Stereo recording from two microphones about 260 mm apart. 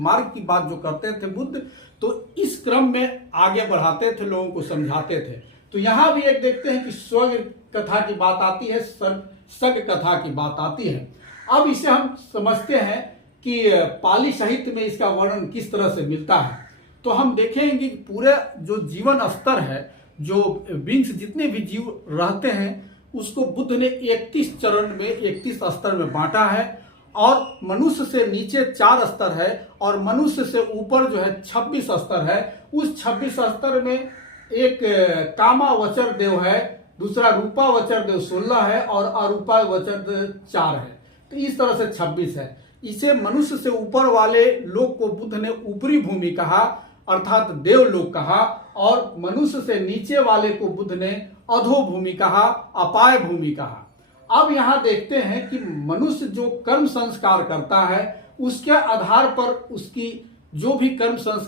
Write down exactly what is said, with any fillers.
मार्ग की बात जो करते थे बुद्ध, तो इस क्रम में आगे बढ़ाते थे, लोगों को समझाते थे। तो यहाँ भी एक देखते हैं कि स्वर्ग कथा की बात आती है, सर्ग कथा की बात आती है। अब इसे हम समझते हैं कि पाली साहित्य में इसका वर्णन किस तरह से मिलता है। तो हम देखेंगे कि पूरे जो जीवन स्तर है, जो विंश जितने भी जीव रहते हैं, उसको बुद्ध ने इकतीस चरण में इकतीस स्तर में बांटा है। और मनुष्य से नीचे चार स्तर है और मनुष्य से ऊपर जो है छब्बीस स्तर है। उस छब्बीस स्तर में एक कामावचर देव है, दूसरा रूपावचर देव सोलह है और अरूपावचर देव चार है। तो इस तरह से छब्बीस है। इसे मनुष्य से ऊपर वाले लोग को बुद्ध ने ऊपरी भूमि कहा, अर्थात देवलोक कहा, और मनुष्य से नीचे वाले को बुद्ध ने अधोभूमि कहा, अपाय भूमि कहा। अब यहाँ देखते हैं कि मनुष्य जो कर्म संस्कार करता है, उसके आधार पर उसकी जो भी कर्म संस्कार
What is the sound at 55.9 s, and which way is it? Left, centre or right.
Speech, centre.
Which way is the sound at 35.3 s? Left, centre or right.
Centre.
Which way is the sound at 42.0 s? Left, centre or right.
Centre.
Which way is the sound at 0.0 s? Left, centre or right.
Centre.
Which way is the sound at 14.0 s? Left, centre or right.
Left.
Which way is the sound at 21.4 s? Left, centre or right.
Centre.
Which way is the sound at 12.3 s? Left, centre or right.
Left.